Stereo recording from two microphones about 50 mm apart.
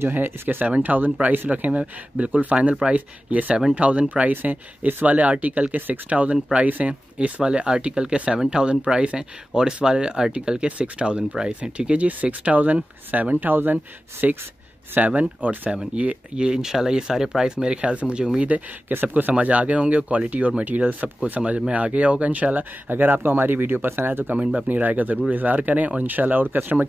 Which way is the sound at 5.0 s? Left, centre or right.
Right.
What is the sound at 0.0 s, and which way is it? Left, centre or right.
Speech, right.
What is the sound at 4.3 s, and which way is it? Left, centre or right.
Speech, right.